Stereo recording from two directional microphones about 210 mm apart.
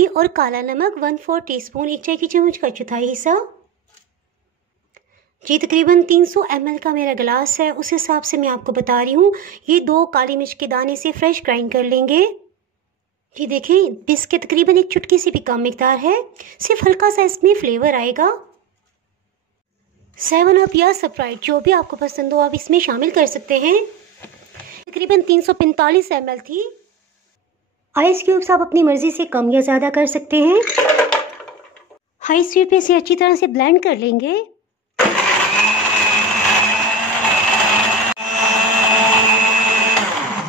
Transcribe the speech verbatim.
और काला नमक वन फोर टीस्पून, एक चाय की चम्मच का चौथाई हिस्सा जी। तकरीबन तीन सौ एम एल का मेरा गिलास है, उस हिसाब से मैं आपको बता रही हूँ। ये दो काली मिर्च के दाने से फ्रेश ग्राइंड कर लेंगे जी। देखें इसके तकरीबन एक चुटकी से भी कम मिकदार है, सिर्फ हल्का सा इसमें फ्लेवर आएगा। सेवन अप या स्प्राइट जो भी आपको पसंद हो आप इसमें शामिल कर सकते हैं। तकरीबन तीन सौ पैंतालीस एम एल थी। आइस क्यूब्स आप अपनी मर्जी से कम या ज़्यादा कर सकते हैं। हाई स्पीड पे इसे अच्छी तरह से ब्लेंड कर लेंगे।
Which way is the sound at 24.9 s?
50° right (ahead or behind).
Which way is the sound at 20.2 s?
45° right (ahead or behind).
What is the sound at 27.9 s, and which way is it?
A woman's voice, 10° right (ahead or behind).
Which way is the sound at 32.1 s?
40° left (ahead or behind).